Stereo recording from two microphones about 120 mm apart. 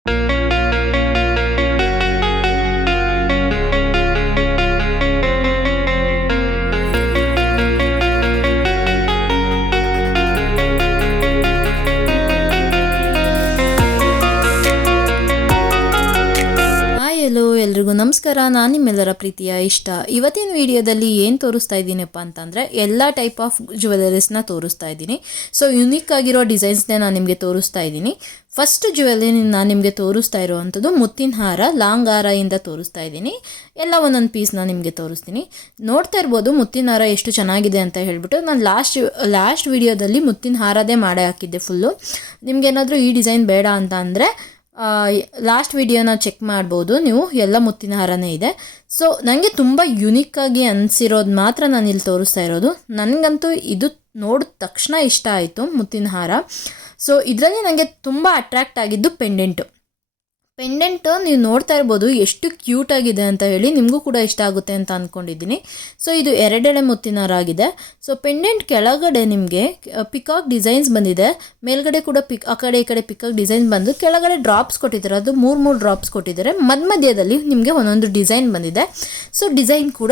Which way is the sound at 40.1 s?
35° left (ahead or behind).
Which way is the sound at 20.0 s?
50° left (ahead or behind).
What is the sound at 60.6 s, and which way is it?
A woman's voice, 35° left (ahead or behind).